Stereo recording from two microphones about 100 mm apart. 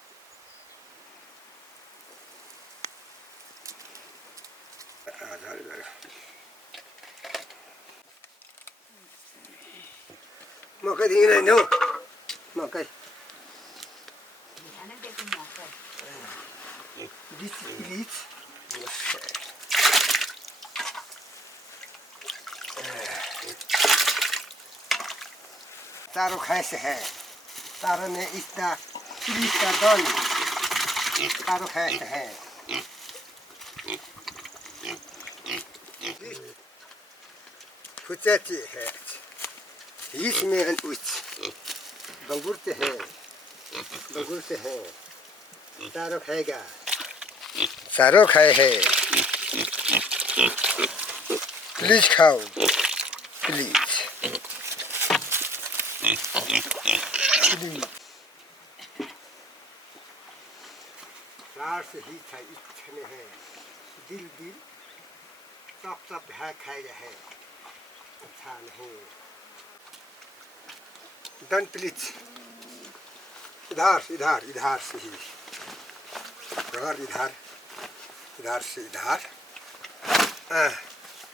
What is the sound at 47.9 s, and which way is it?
Speech, 15° left (ahead or behind).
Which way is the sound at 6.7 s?
Centre (ahead or behind).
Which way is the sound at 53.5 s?
10° left (ahead or behind).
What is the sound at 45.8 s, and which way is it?
Pig, 5° right (ahead or behind).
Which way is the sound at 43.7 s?
Centre (ahead or behind).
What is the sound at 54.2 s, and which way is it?
Patter, 10° right (ahead or behind).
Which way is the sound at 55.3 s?
25° right (ahead or behind).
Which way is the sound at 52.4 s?
5° right (ahead or behind).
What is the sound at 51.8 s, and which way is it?
Speech, 10° left (ahead or behind).